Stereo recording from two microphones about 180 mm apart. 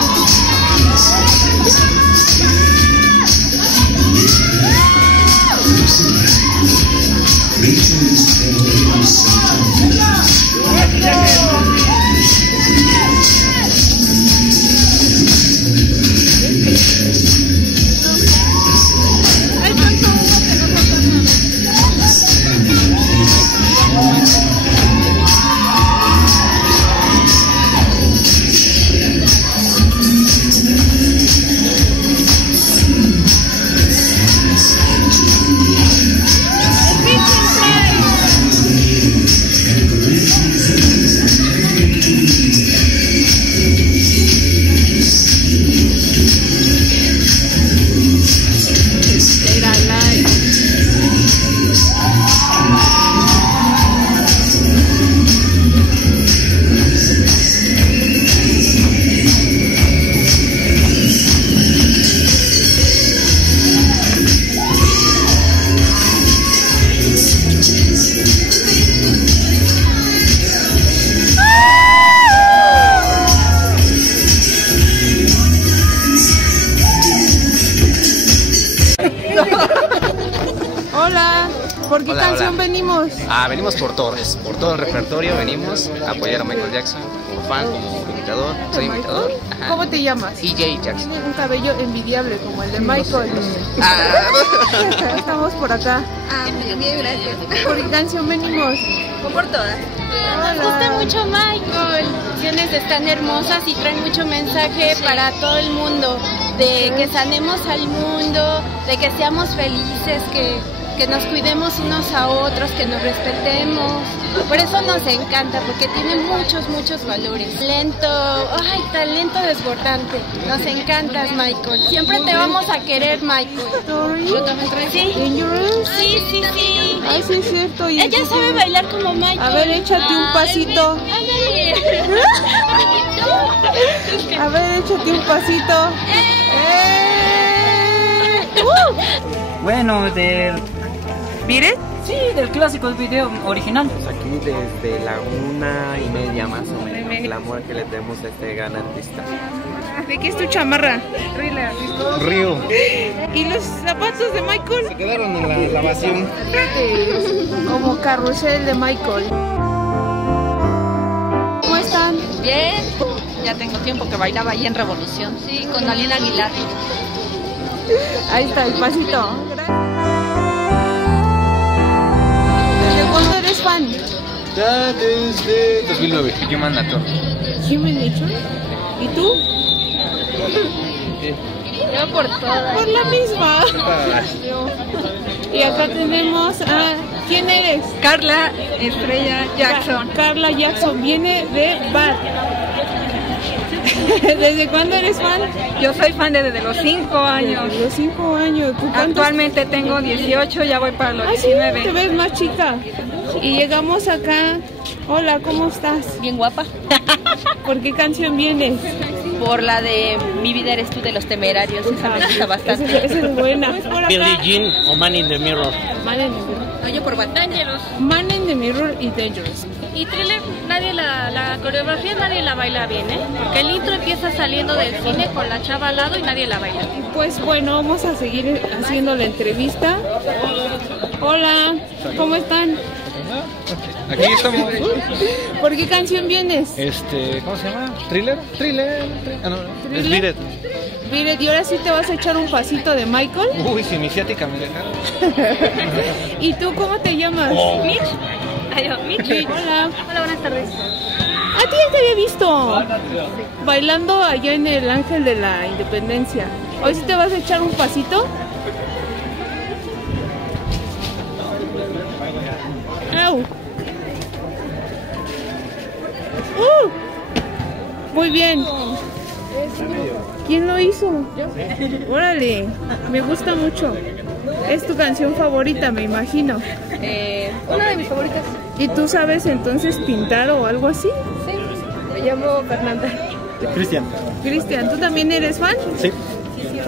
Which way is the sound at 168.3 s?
20° right (ahead or behind).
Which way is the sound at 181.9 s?
25° right (ahead or behind).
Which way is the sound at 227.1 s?
40° right (ahead or behind).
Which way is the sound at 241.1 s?
30° right (ahead or behind).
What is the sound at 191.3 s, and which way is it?
Music, 40° right (ahead or behind).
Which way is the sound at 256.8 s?
35° right (ahead or behind).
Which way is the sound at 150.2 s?
10° right (ahead or behind).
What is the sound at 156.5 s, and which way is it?
Speech, 5° right (ahead or behind).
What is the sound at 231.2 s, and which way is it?
Speech, 35° right (ahead or behind).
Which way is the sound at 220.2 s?
Centre (ahead or behind).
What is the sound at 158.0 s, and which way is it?
Speech, 20° right (ahead or behind).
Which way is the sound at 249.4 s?
35° right (ahead or behind).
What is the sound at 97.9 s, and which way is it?
A woman's voice, 20° right (ahead or behind).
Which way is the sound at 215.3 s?
5° right (ahead or behind).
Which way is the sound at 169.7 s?
Centre (ahead or behind).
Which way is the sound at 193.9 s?
35° right (ahead or behind).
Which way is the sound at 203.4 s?
45° right (ahead or behind).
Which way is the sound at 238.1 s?
15° right (ahead or behind).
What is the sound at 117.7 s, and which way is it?
A woman's voice, 20° right (ahead or behind).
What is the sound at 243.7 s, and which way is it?
Speech, 5° left (ahead or behind).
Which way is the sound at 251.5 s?
35° right (ahead or behind).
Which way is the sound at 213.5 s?
35° right (ahead or behind).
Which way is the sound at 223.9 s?
10° right (ahead or behind).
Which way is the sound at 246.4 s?
35° right (ahead or behind).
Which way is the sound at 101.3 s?
15° right (ahead or behind).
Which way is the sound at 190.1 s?
35° right (ahead or behind).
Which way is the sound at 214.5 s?
5° right (ahead or behind).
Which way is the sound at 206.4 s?
15° right (ahead or behind).